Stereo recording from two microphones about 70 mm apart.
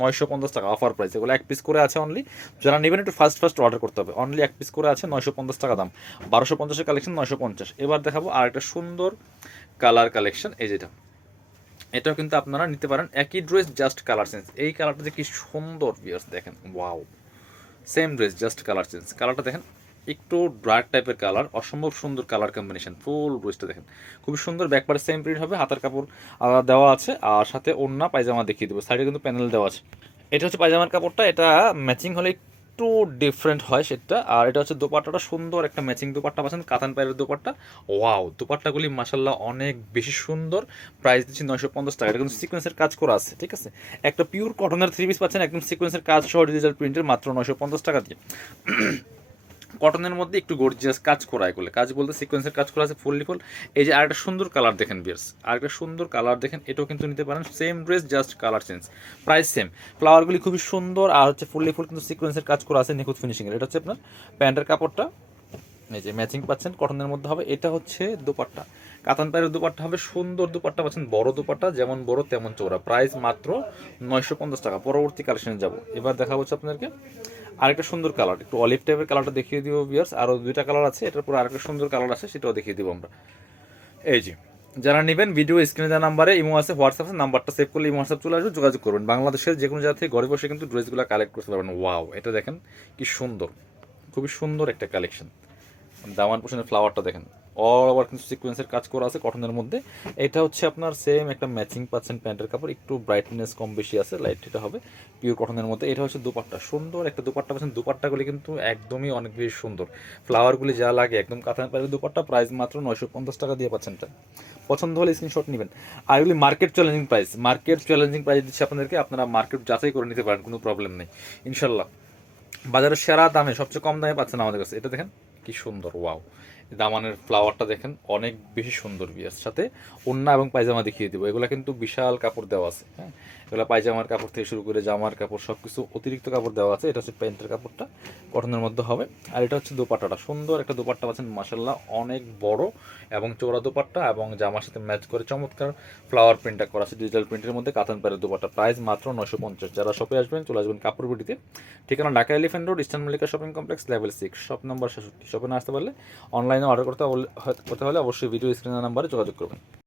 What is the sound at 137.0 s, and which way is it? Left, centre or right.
Speech, left.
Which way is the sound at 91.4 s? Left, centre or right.
Left.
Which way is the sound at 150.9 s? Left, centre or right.
Centre.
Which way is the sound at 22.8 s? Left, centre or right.
Centre.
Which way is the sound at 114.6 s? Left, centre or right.
Left.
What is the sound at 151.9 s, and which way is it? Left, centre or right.
Speech, left.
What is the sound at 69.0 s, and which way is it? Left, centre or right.
Speech, left.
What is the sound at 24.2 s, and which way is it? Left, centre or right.
Speech, left.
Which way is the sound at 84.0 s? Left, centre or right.
Left.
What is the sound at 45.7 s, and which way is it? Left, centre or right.
Speech, left.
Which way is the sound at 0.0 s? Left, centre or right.
Left.